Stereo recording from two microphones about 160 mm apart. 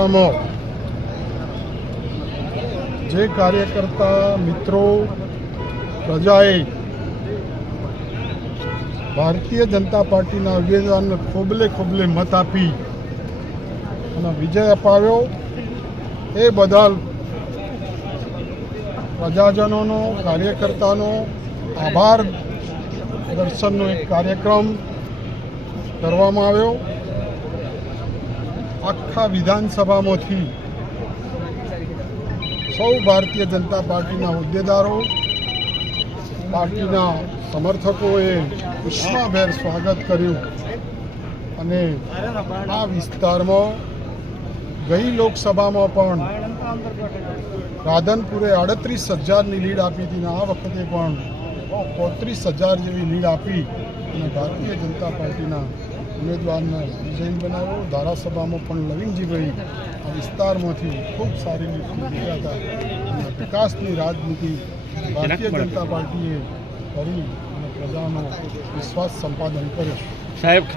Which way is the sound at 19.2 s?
15° right (ahead or behind).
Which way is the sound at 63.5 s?
15° right (ahead or behind).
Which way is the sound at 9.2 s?
20° right (ahead or behind).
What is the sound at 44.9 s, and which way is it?
Speech, 15° right (ahead or behind).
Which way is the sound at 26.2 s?
20° right (ahead or behind).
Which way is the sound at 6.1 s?
15° right (ahead or behind).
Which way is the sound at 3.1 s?
15° right (ahead or behind).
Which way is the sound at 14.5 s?
20° right (ahead or behind).